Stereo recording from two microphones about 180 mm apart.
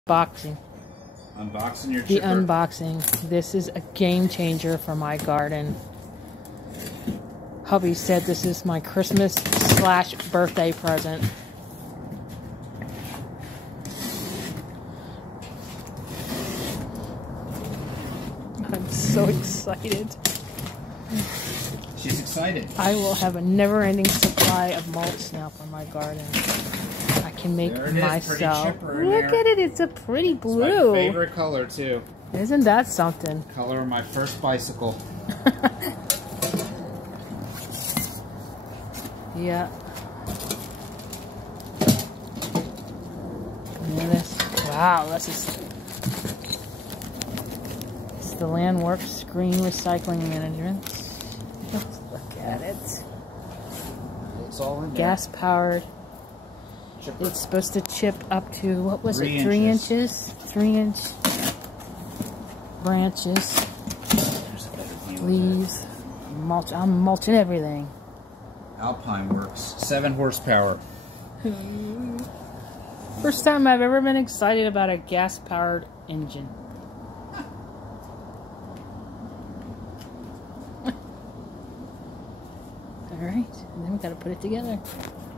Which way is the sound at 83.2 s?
Centre (ahead or behind).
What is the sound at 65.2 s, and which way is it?
Speech, 15° left (ahead or behind).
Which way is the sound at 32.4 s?
15° left (ahead or behind).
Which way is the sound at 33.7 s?
45° right (ahead or behind).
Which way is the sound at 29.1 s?
10° left (ahead or behind).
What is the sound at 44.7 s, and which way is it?
Stir, 5° left (ahead or behind).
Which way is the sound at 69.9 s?
50° right (ahead or behind).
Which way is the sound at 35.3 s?
15° left (ahead or behind).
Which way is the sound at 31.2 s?
30° right (ahead or behind).